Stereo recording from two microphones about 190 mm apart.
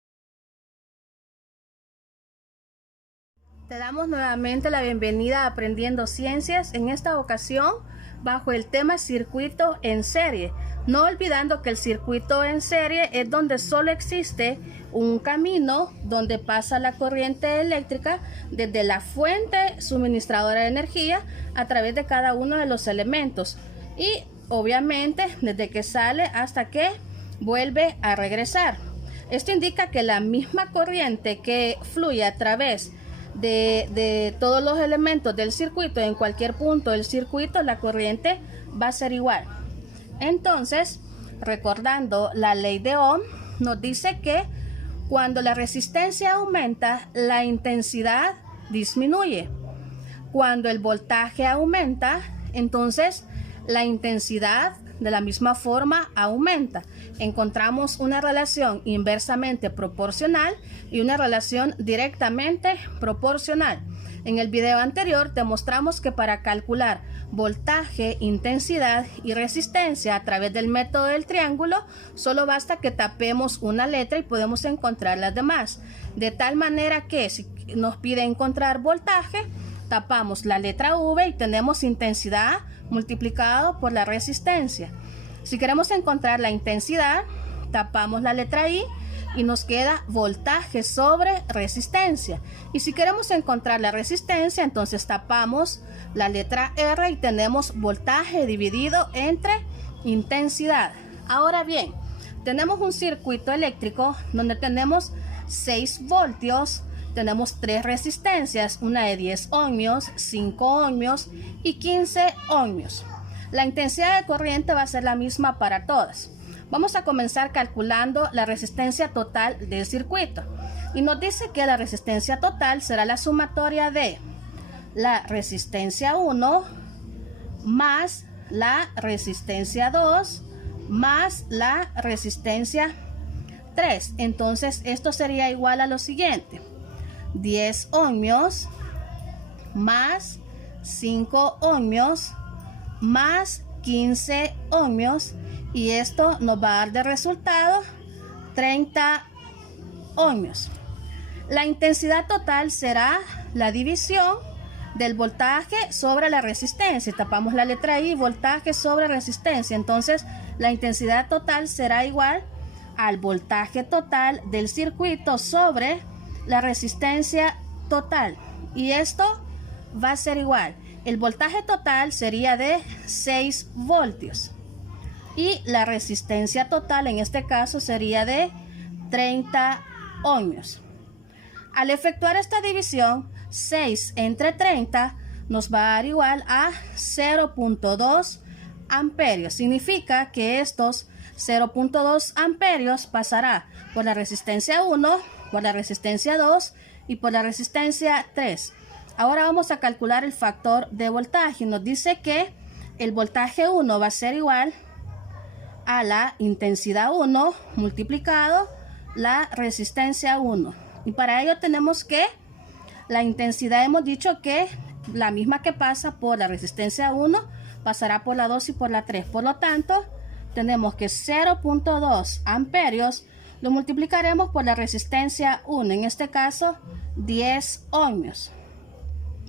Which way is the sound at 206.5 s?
45° right (ahead or behind).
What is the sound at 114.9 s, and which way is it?
A woman's voice, 55° right (ahead or behind).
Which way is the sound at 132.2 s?
90° right.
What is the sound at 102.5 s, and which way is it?
A woman's voice, 40° right (ahead or behind).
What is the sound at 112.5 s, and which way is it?
A woman's voice, 50° right (ahead or behind).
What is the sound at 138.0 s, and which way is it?
A woman's voice, 50° right (ahead or behind).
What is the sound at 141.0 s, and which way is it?
A woman's voice, 45° right (ahead or behind).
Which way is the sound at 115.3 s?
45° right (ahead or behind).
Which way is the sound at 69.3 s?
40° right (ahead or behind).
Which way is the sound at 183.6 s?
90° right.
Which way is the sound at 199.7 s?
45° right (ahead or behind).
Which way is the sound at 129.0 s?
45° right (ahead or behind).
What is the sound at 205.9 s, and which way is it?
A woman's voice, 45° right (ahead or behind).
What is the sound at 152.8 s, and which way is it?
A woman's voice, 45° right (ahead or behind).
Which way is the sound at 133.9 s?
45° right (ahead or behind).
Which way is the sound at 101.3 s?
30° right (ahead or behind).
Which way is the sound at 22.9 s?
45° right (ahead or behind).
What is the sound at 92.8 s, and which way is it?
A woman's voice, 45° right (ahead or behind).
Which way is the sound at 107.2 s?
45° right (ahead or behind).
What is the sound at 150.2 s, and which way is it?
A woman's voice, 45° right (ahead or behind).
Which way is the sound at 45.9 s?
45° right (ahead or behind).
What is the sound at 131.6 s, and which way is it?
A woman's voice, 45° right (ahead or behind).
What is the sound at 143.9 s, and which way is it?
A woman's voice, 45° right (ahead or behind).